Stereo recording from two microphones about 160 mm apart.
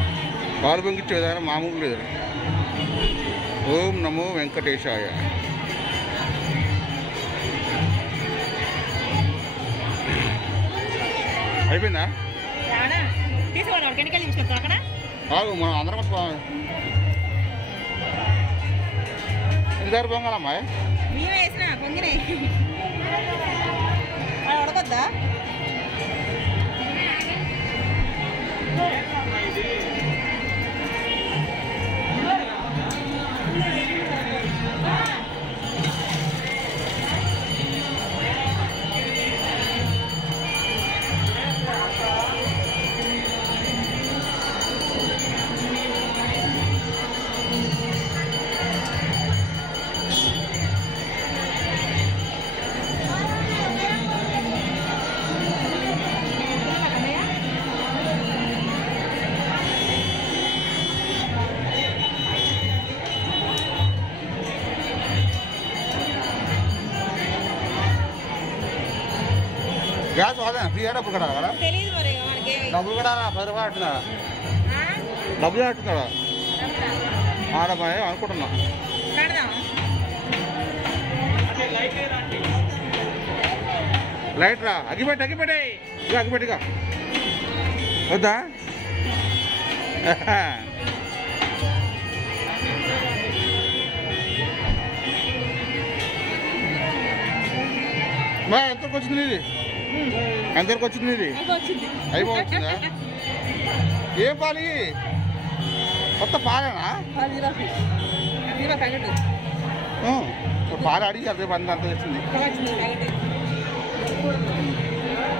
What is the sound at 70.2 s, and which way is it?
Speech, 10° right (ahead or behind).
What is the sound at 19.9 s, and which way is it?
Speech, 5° right (ahead or behind).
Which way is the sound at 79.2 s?
85° right.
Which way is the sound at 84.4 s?
10° right (ahead or behind).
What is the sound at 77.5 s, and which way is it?
Speech, 15° right (ahead or behind).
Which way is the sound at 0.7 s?
5° right (ahead or behind).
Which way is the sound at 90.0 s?
15° right (ahead or behind).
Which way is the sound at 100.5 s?
15° right (ahead or behind).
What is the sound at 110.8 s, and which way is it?
A man's voice, 5° right (ahead or behind).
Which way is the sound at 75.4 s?
10° right (ahead or behind).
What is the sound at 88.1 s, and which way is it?
Speech, 15° right (ahead or behind).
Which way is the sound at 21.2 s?
90° right.